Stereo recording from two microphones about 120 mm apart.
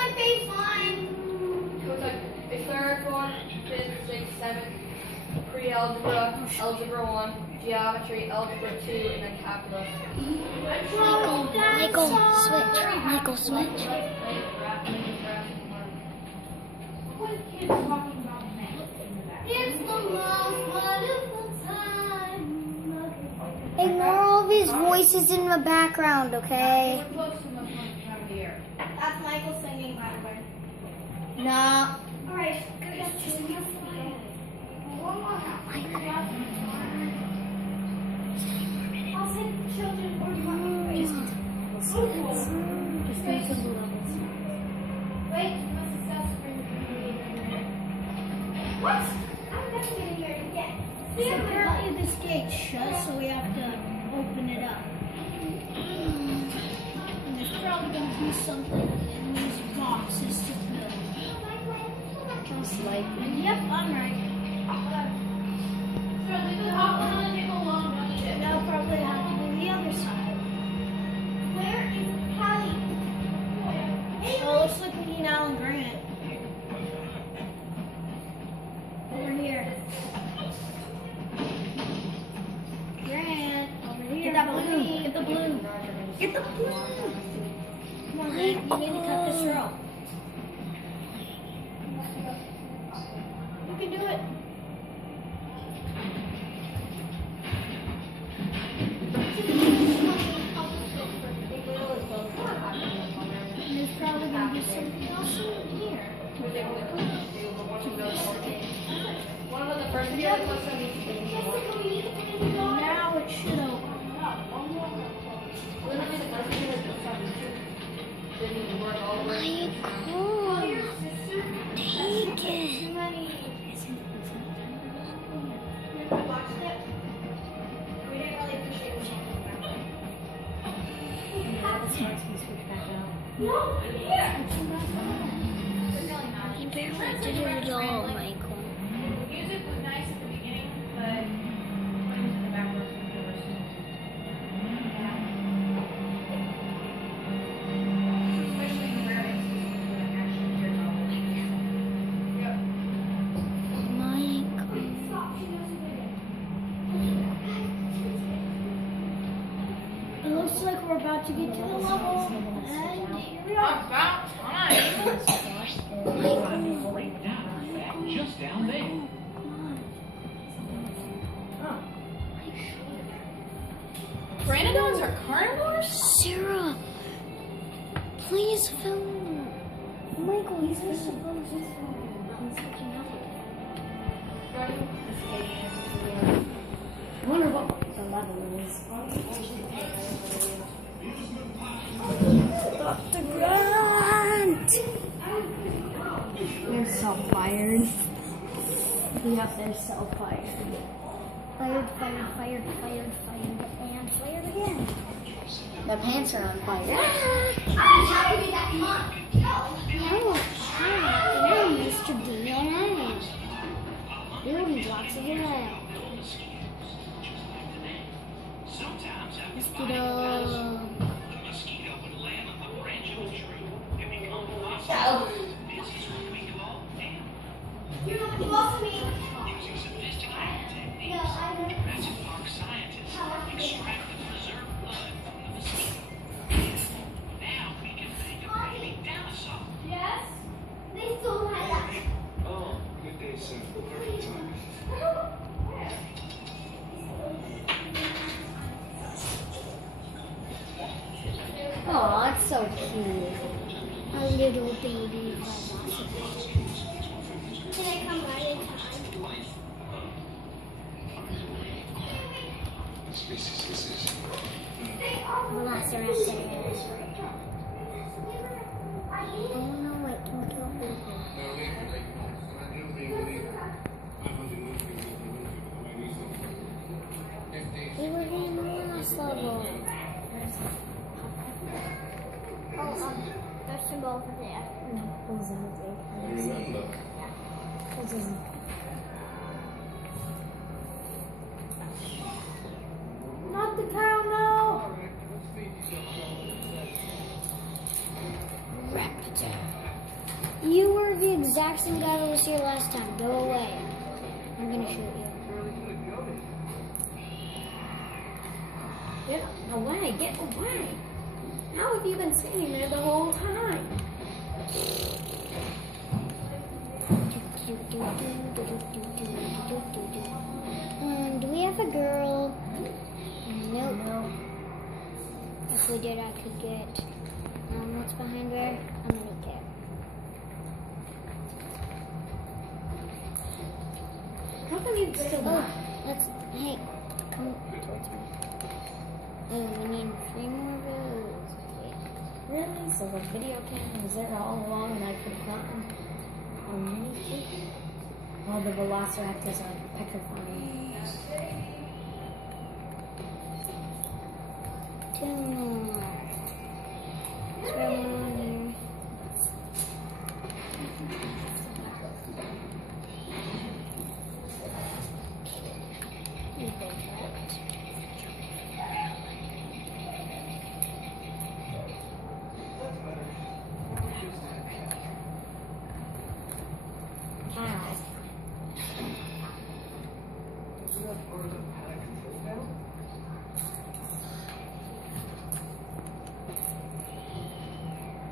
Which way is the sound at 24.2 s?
35° right (ahead or behind).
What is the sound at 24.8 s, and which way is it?
A woman's voice, 25° right (ahead or behind).